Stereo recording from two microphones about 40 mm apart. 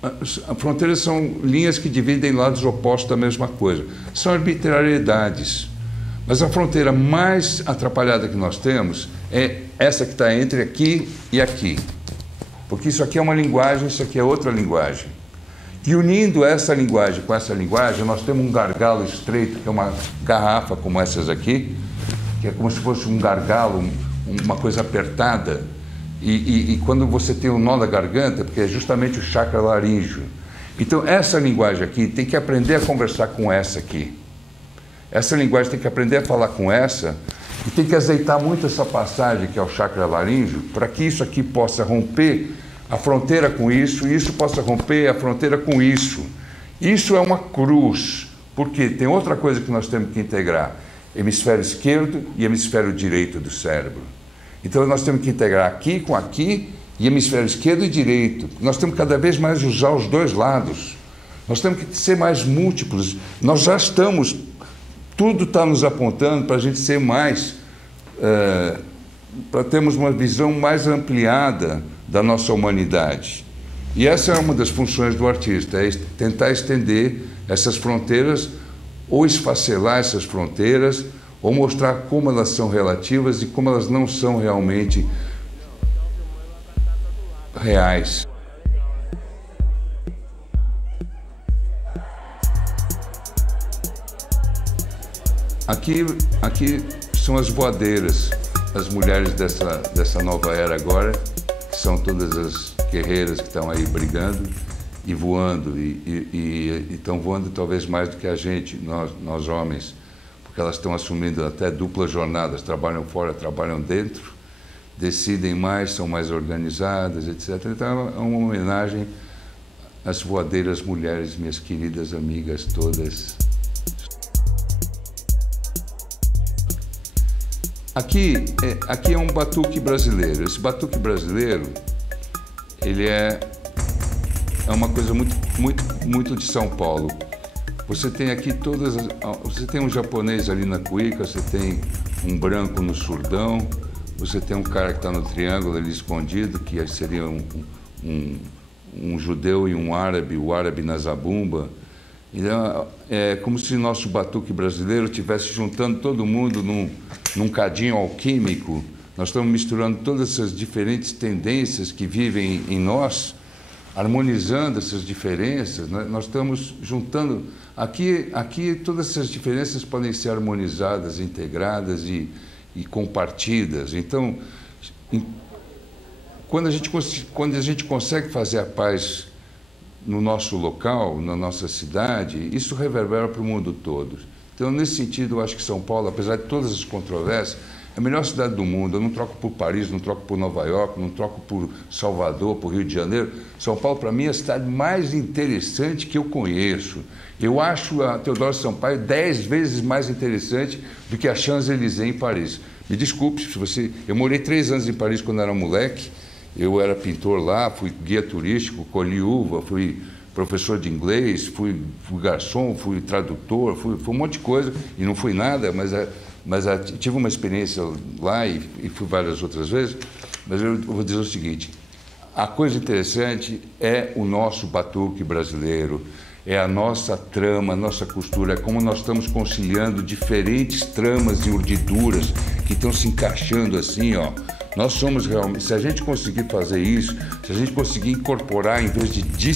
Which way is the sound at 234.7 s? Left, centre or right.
Right.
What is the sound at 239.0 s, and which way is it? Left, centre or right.
A man's voice, right.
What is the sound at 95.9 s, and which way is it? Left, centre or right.
Speech, centre.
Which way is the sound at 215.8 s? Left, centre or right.
Centre.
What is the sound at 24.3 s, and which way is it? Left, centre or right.
Speech, centre.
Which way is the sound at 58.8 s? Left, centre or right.
Centre.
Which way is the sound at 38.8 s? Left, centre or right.
Right.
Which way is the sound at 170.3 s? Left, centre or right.
Centre.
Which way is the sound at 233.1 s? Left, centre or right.
Centre.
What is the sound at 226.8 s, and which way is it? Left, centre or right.
A man's voice, right.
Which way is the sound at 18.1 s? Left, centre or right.
Centre.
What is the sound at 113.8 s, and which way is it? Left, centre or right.
Speech, right.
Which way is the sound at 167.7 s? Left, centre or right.
Right.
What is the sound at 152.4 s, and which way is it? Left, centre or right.
Speech, right.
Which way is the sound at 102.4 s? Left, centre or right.
Right.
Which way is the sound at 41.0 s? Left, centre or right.
Right.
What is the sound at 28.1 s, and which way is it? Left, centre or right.
Speech, right.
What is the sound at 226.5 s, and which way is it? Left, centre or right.
A man's voice, centre.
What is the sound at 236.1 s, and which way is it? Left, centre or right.
A man's voice, centre.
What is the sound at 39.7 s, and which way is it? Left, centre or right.
Speech, centre.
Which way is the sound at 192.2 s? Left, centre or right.
Centre.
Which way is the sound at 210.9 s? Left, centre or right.
Centre.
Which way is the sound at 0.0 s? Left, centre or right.
Centre.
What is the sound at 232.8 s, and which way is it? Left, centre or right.
A man's voice, right.